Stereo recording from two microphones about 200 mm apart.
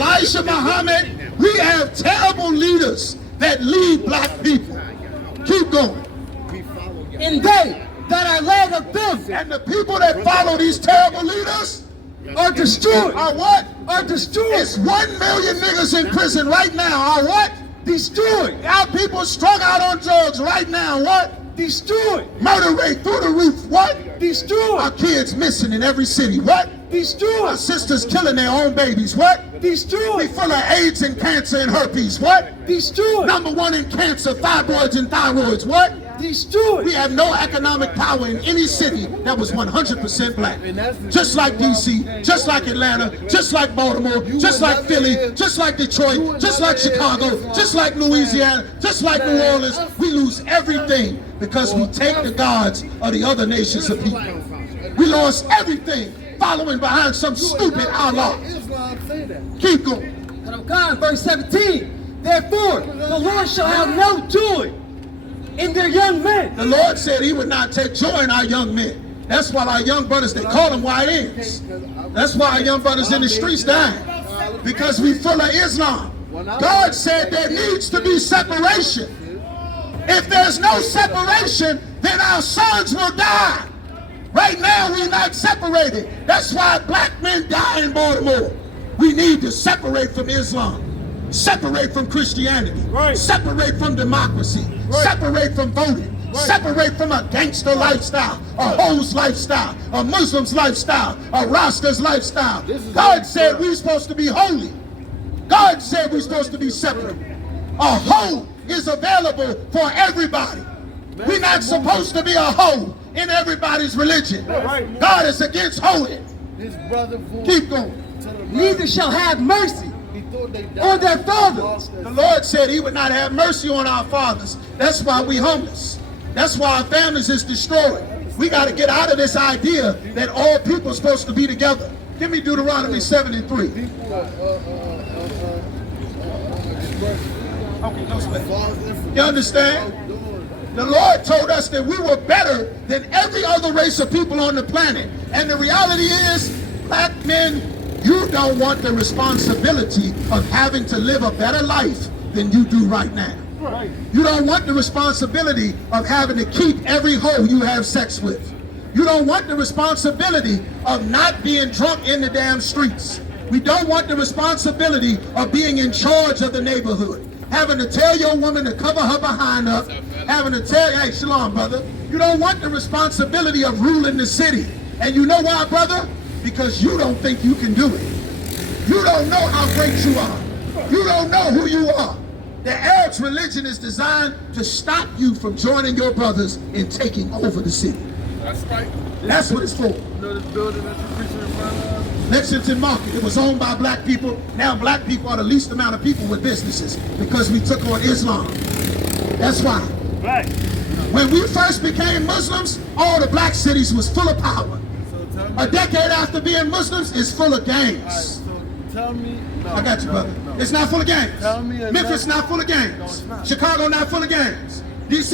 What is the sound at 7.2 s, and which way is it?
A man's voice, 25° left (ahead or behind).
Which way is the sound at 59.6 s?
25° left (ahead or behind).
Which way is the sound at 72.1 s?
30° left (ahead or behind).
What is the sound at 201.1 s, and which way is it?
Speech, 20° left (ahead or behind).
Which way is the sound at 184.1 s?
25° left (ahead or behind).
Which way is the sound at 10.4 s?
15° left (ahead or behind).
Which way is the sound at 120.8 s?
25° left (ahead or behind).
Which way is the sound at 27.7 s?
20° left (ahead or behind).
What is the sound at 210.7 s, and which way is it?
A man's voice, 20° right (ahead or behind).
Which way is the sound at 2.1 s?
25° left (ahead or behind).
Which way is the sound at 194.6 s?
20° left (ahead or behind).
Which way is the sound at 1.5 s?
Centre (ahead or behind).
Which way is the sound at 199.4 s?
20° left (ahead or behind).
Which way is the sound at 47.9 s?
30° left (ahead or behind).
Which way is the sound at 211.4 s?
5° left (ahead or behind).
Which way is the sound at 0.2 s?
20° left (ahead or behind).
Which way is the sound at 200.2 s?
Centre (ahead or behind).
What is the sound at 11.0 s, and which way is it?
A man's voice, 20° left (ahead or behind).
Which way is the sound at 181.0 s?
20° right (ahead or behind).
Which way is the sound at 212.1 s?
15° right (ahead or behind).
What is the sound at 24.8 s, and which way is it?
A man's voice, 20° left (ahead or behind).